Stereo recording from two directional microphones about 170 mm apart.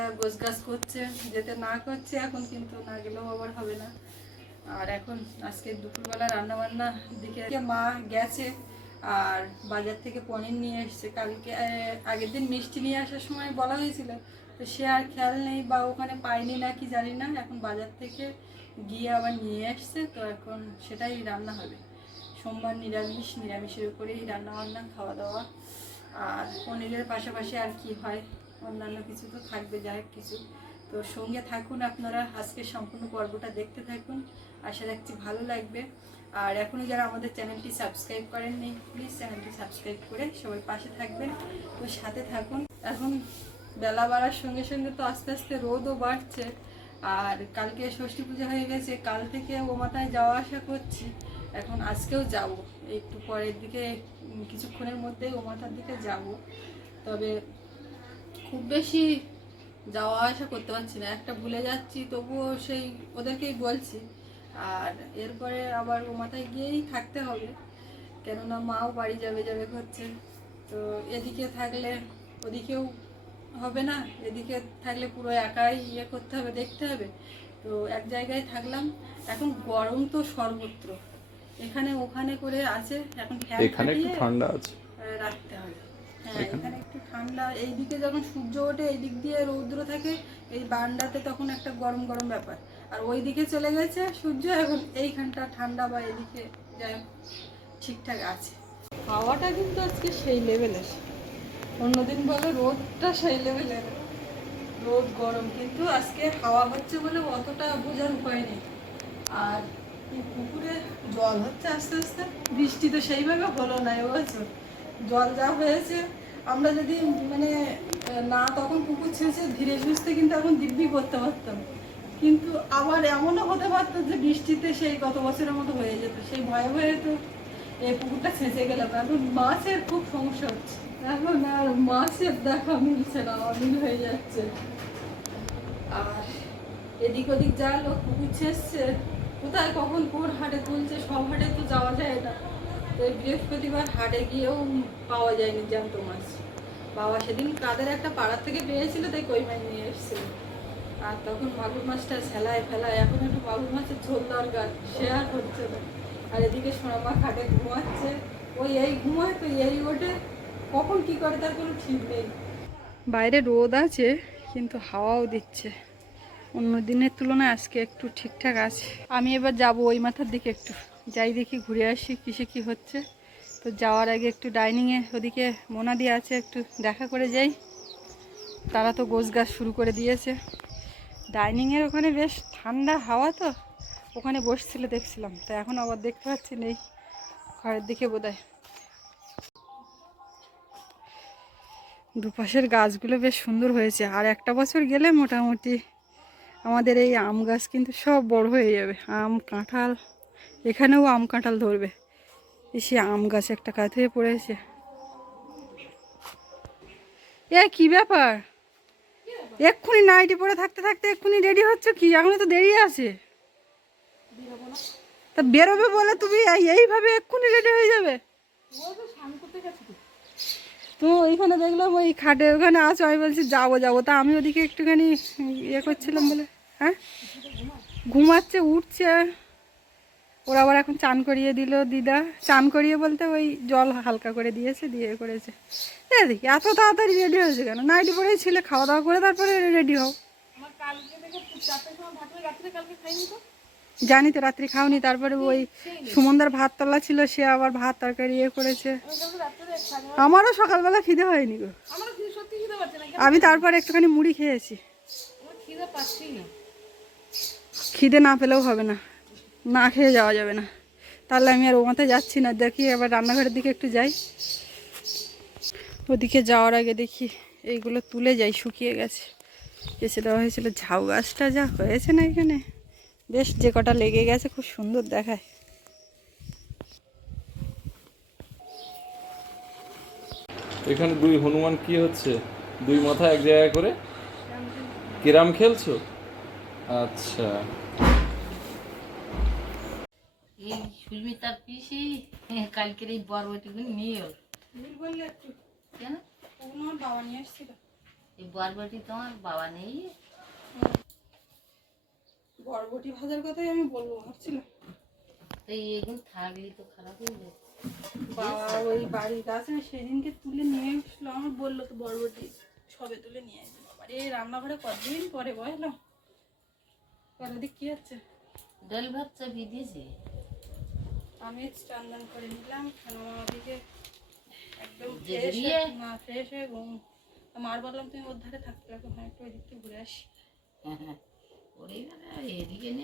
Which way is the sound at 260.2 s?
5° left (ahead or behind).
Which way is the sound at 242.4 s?
Centre (ahead or behind).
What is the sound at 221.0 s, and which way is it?
Speech, 30° left (ahead or behind).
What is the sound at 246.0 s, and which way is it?
A woman's voice, 15° left (ahead or behind).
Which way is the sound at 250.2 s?
20° left (ahead or behind).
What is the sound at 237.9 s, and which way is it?
Speech, 10° left (ahead or behind).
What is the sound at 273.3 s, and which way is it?
Speech, 10° left (ahead or behind).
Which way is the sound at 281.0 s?
5° left (ahead or behind).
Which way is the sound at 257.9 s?
15° left (ahead or behind).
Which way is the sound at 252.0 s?
Centre (ahead or behind).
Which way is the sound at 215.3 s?
5° left (ahead or behind).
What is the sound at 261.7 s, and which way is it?
Speech, 25° left (ahead or behind).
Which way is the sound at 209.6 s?
15° left (ahead or behind).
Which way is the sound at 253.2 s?
15° left (ahead or behind).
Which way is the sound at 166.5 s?
Centre (ahead or behind).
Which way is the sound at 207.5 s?
5° left (ahead or behind).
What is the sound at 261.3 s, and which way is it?
Speech, 15° left (ahead or behind).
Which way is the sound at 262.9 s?
5° left (ahead or behind).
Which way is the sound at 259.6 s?
15° left (ahead or behind).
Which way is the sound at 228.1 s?
5° left (ahead or behind).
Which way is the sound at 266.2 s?
25° left (ahead or behind).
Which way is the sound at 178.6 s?
5° left (ahead or behind).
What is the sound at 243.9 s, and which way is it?
Speech, 15° left (ahead or behind).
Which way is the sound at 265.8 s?
10° left (ahead or behind).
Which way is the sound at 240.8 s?
5° left (ahead or behind).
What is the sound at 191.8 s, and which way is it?
Speech, 15° left (ahead or behind).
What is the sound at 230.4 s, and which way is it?
Speech, 5° left (ahead or behind).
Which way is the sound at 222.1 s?
10° left (ahead or behind).